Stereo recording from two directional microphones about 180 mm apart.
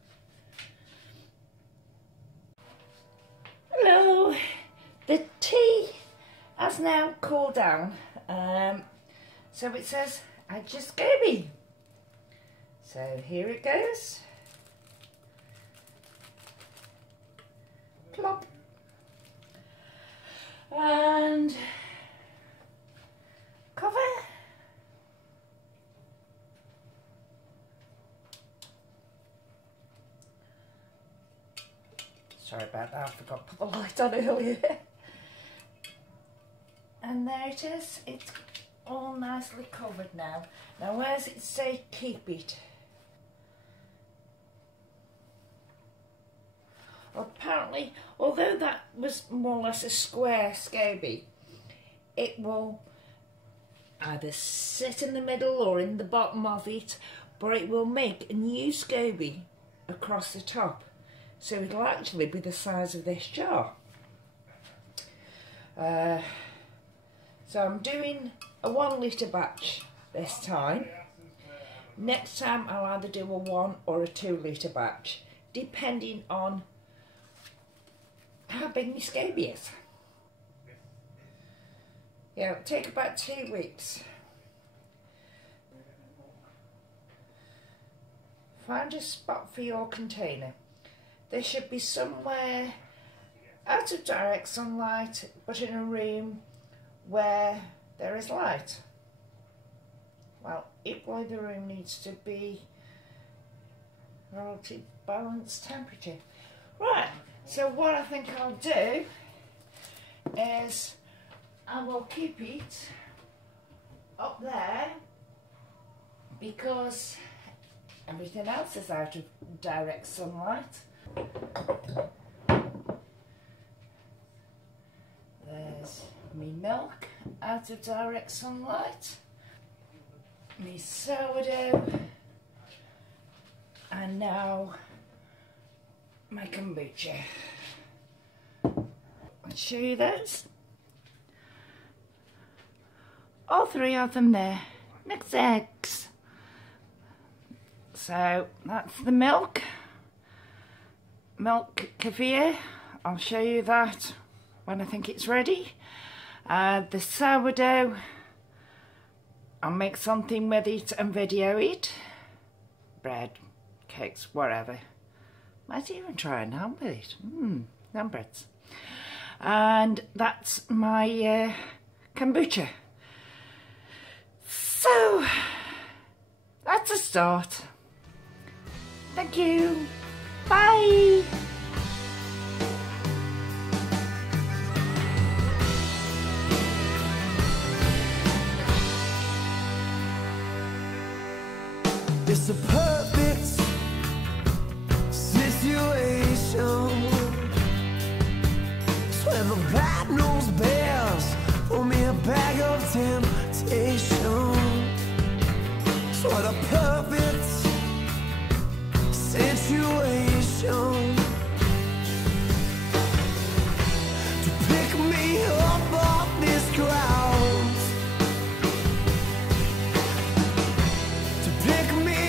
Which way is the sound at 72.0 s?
30° right (ahead or behind).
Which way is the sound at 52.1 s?
25° right (ahead or behind).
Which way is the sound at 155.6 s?
Centre (ahead or behind).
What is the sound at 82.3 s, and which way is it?
Speech, 25° right (ahead or behind).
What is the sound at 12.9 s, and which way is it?
A woman's voice, 20° right (ahead or behind).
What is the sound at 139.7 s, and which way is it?
Speech, 30° right (ahead or behind).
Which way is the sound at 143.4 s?
5° left (ahead or behind).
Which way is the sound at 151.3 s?
5° left (ahead or behind).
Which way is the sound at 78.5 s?
30° right (ahead or behind).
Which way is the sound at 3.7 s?
50° right (ahead or behind).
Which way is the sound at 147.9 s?
5° left (ahead or behind).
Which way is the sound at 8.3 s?
35° right (ahead or behind).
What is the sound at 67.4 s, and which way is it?
Speech, 25° right (ahead or behind).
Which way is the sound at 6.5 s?
20° right (ahead or behind).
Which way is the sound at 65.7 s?
25° right (ahead or behind).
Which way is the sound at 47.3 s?
30° right (ahead or behind).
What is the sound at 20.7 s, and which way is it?
Female singing, 35° right (ahead or behind).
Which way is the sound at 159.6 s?
5° left (ahead or behind).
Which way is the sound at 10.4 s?
20° right (ahead or behind).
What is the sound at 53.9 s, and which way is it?
A woman's voice, 30° right (ahead or behind).